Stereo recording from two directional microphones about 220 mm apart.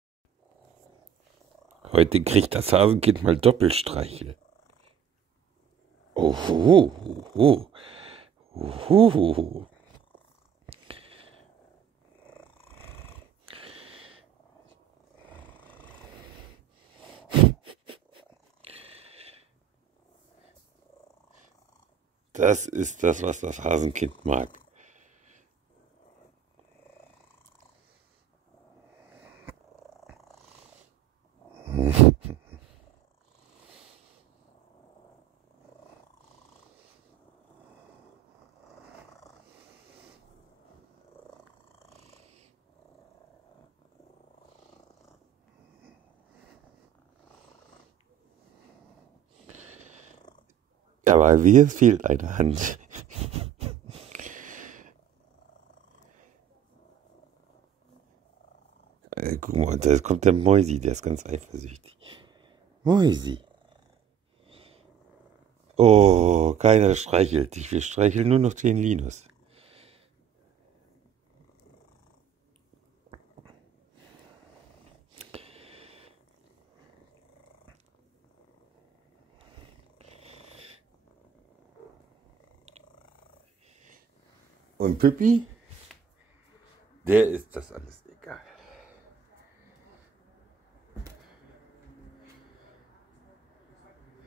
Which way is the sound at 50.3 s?
20° left (ahead or behind).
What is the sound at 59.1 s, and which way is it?
Speech, 40° right (ahead or behind).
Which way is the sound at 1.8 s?
25° right (ahead or behind).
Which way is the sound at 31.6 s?
10° right (ahead or behind).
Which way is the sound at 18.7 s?
25° right (ahead or behind).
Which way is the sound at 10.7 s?
25° right (ahead or behind).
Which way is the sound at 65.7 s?
30° right (ahead or behind).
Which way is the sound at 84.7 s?
40° right (ahead or behind).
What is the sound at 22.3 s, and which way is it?
Speech, 35° right (ahead or behind).